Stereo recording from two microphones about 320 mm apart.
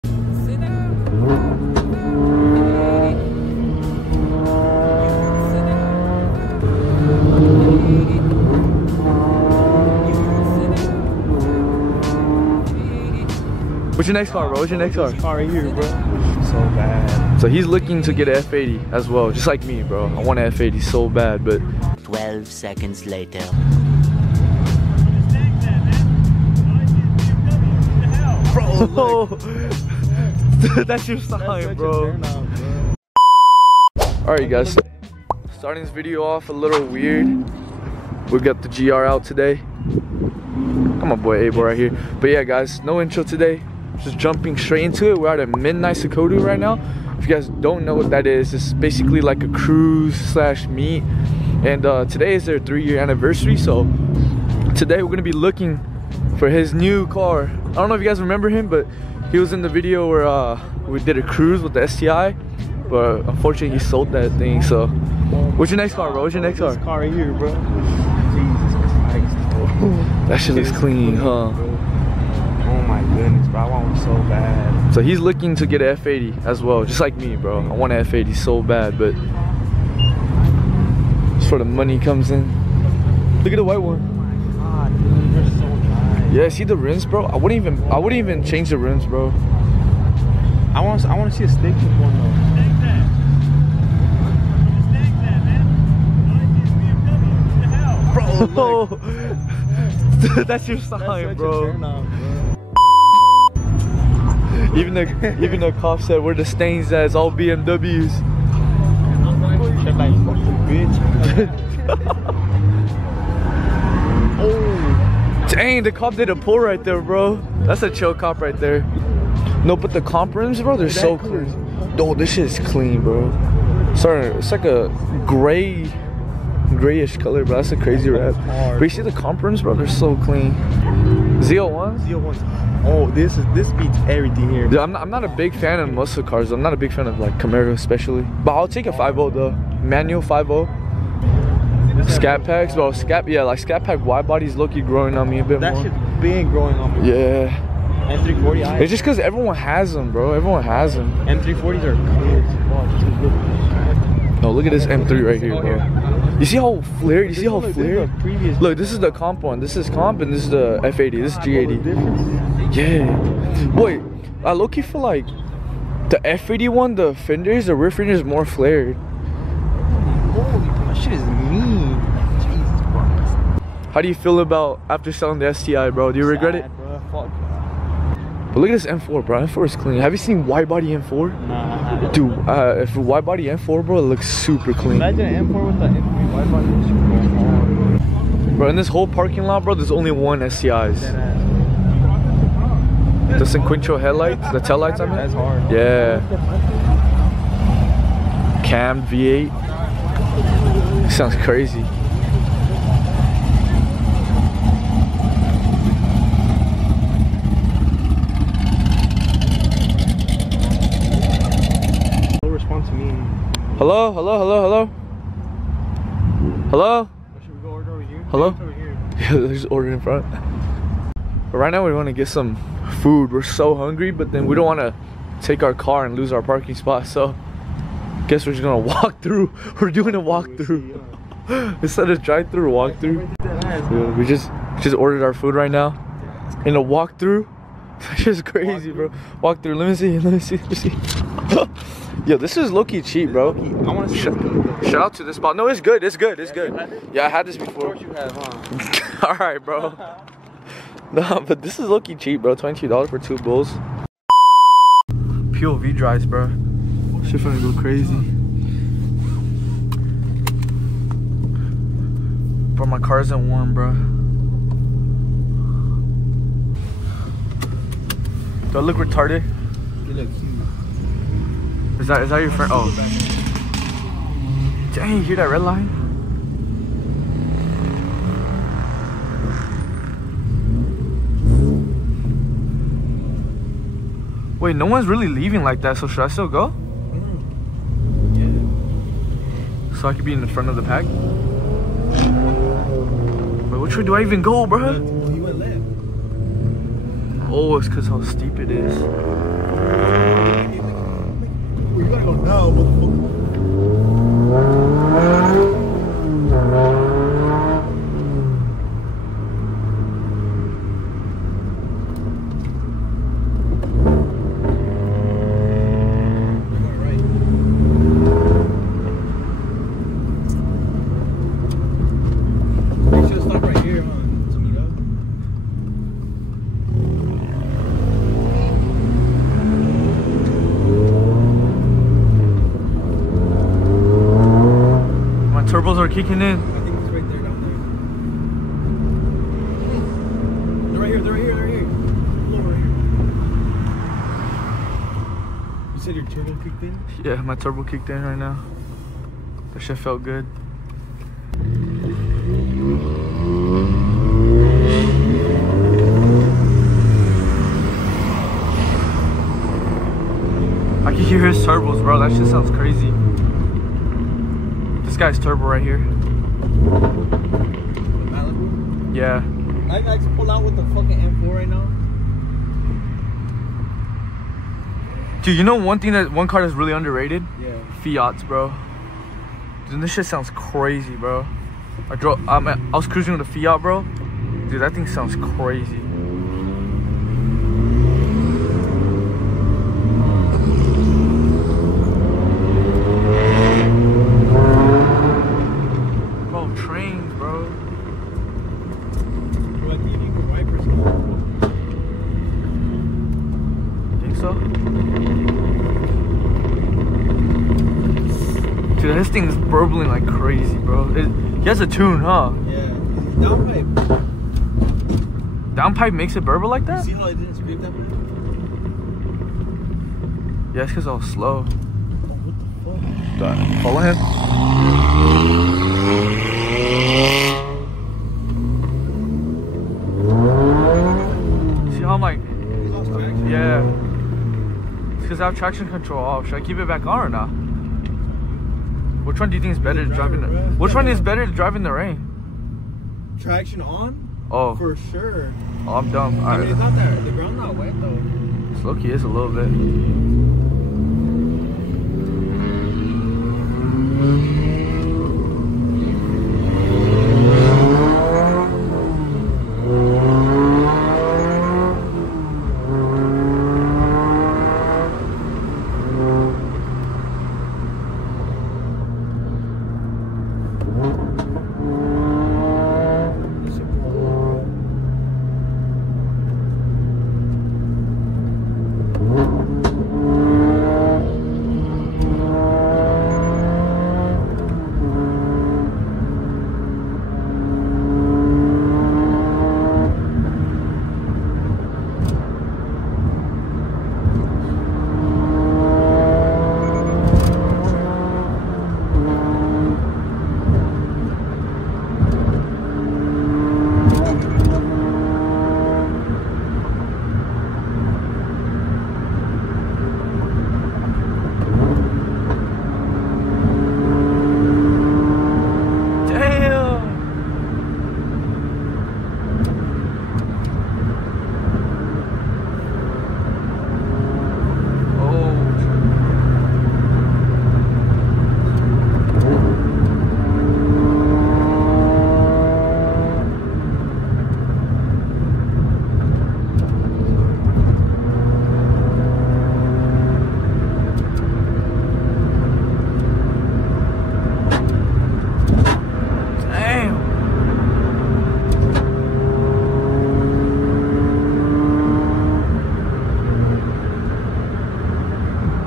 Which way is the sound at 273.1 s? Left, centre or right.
Centre.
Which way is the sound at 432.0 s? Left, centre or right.
Centre.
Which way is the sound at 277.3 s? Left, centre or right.
Right.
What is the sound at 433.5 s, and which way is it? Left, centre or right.
Vehicle, centre.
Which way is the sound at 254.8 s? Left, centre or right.
Centre.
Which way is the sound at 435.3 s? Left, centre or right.
Centre.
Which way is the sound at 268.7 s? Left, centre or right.
Centre.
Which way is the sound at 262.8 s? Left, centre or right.
Centre.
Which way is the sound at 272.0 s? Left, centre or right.
Centre.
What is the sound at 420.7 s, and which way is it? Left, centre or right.
Speech, centre.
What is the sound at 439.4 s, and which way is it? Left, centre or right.
Speech, centre.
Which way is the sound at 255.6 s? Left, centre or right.
Centre.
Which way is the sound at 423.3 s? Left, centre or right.
Centre.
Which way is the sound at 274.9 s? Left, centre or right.
Centre.